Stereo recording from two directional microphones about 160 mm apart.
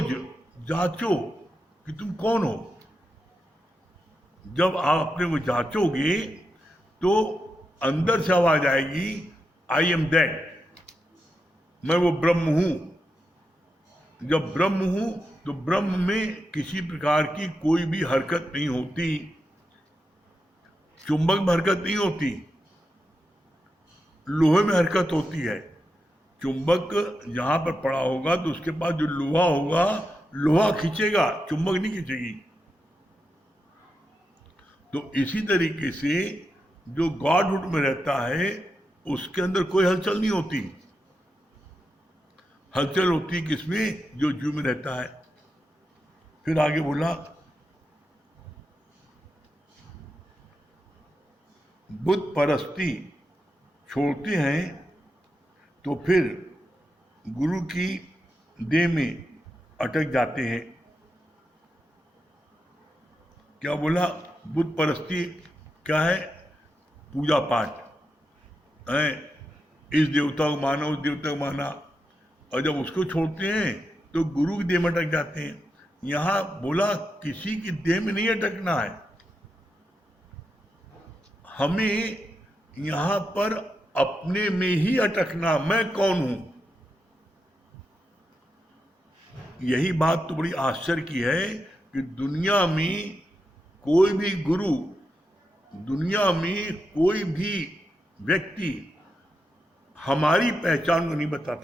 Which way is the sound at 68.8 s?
10° left (ahead or behind).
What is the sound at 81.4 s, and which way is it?
A man's voice, 10° left (ahead or behind).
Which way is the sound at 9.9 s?
5° left (ahead or behind).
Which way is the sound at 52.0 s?
5° left (ahead or behind).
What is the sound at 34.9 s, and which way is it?
A man's voice, 10° left (ahead or behind).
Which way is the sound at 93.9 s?
5° left (ahead or behind).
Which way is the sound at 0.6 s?
5° left (ahead or behind).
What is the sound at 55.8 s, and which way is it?
A man's voice, centre (ahead or behind).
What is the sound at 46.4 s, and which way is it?
A man's voice, 5° left (ahead or behind).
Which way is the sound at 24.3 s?
5° left (ahead or behind).